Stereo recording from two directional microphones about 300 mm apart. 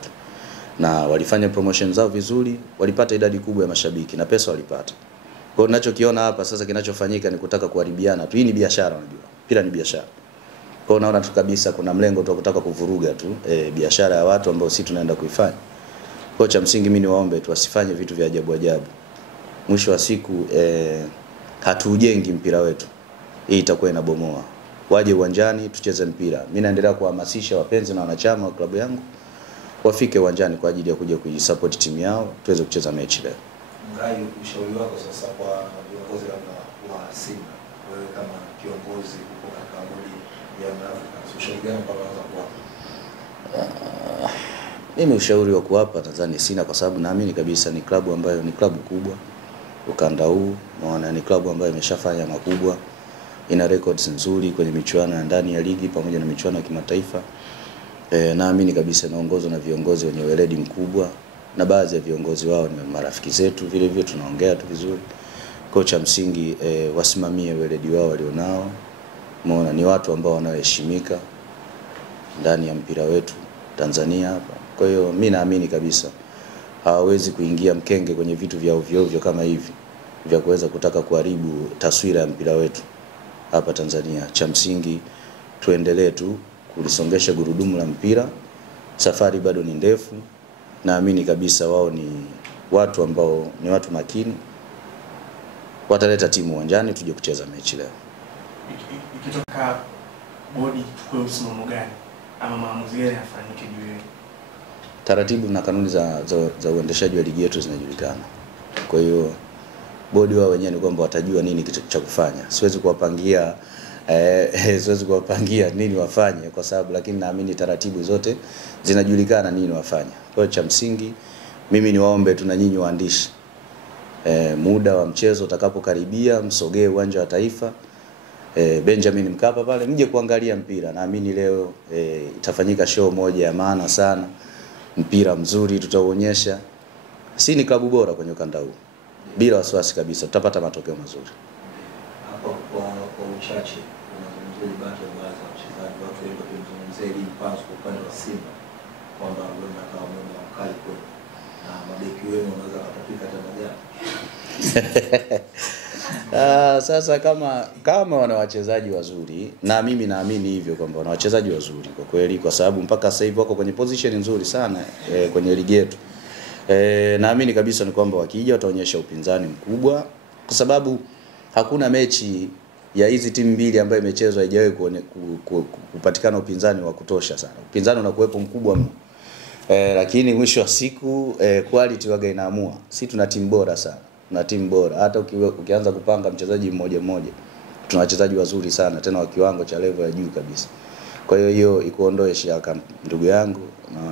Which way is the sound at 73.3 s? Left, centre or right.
Centre.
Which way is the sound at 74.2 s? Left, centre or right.
Centre.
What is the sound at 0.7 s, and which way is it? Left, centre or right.
Speech, centre.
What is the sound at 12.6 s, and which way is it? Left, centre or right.
Speech, right.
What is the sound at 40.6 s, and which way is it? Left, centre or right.
A man's voice, centre.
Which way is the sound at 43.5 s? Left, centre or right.
Centre.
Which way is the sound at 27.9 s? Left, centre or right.
Centre.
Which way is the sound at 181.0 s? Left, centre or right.
Right.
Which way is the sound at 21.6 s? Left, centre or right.
Centre.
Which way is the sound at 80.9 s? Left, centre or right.
Centre.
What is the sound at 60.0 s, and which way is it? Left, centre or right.
Speech, centre.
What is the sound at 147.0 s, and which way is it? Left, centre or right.
Speech, centre.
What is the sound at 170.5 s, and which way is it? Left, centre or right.
Speech, centre.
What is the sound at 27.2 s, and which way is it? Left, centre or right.
Speech, centre.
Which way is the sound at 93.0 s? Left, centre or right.
Right.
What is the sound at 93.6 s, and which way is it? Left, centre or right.
Speech, centre.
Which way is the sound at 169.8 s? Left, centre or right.
Right.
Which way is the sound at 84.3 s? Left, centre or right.
Centre.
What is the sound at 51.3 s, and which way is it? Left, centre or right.
Speech, right.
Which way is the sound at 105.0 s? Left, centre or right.
Centre.